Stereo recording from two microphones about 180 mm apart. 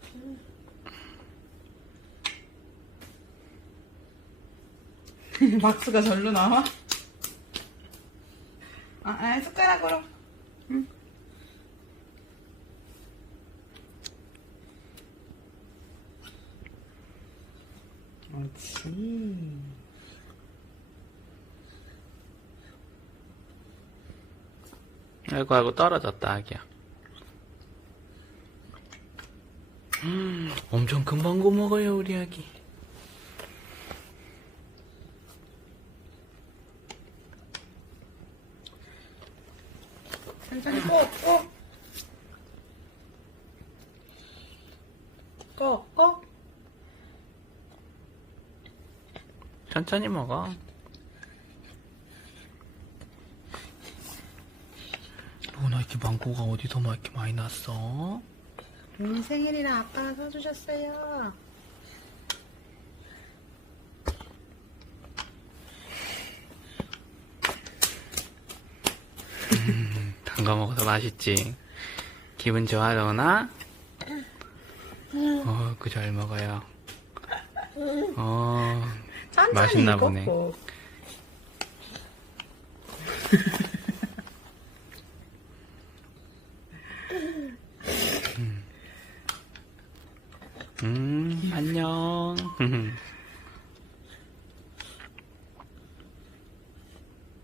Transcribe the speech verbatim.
박수가 절로 나와? 아, 아 숟가락으로. 응. 옳지. 아이고 아이고 떨어졌다 아기야. 음, 엄청 금방 고 먹어요 우리 아기. 천천히 꼭 꼭 꼭 꼭 천천히 먹어. 너나 이렇게 망고가 어디서 막 이렇게 많이 났어? 음, 생일이라 아빠가 사주셨어요. 음, 담가 먹어서 맛있지? 기분 좋아, 너나? 어, 그 잘 먹어요. 어, 맛있나 보네. 음, 안녕.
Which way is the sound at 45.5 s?
85° left.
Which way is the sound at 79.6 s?
Centre (ahead or behind).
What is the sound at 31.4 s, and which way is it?
Speech, 30° right (ahead or behind).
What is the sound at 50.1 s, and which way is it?
Speech, 5° left (ahead or behind).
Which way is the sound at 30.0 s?
5° left (ahead or behind).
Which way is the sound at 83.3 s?
90° left.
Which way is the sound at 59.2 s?
85° left.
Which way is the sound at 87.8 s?
90° left.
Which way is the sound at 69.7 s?
5° left (ahead or behind).